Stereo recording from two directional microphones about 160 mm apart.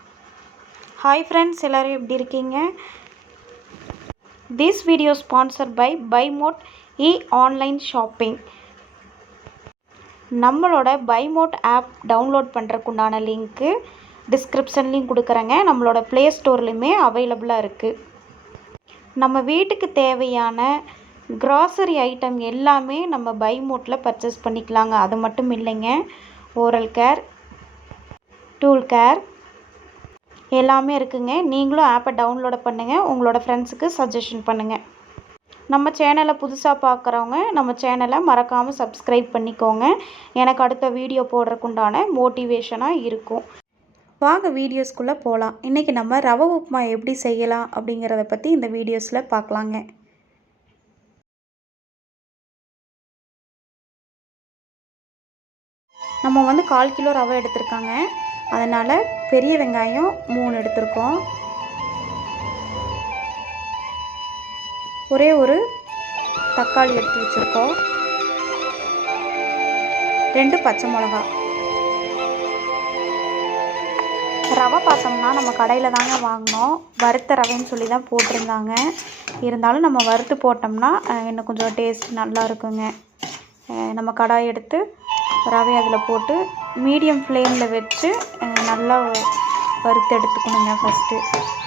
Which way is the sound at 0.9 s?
15° right (ahead or behind).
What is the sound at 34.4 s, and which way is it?
Speech, 5° right (ahead or behind).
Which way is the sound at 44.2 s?
15° right (ahead or behind).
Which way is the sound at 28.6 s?
Centre (ahead or behind).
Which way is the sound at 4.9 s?
5° right (ahead or behind).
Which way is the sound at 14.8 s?
Centre (ahead or behind).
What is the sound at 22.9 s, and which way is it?
Speech, 5° right (ahead or behind).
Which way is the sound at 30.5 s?
5° right (ahead or behind).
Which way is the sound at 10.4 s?
5° right (ahead or behind).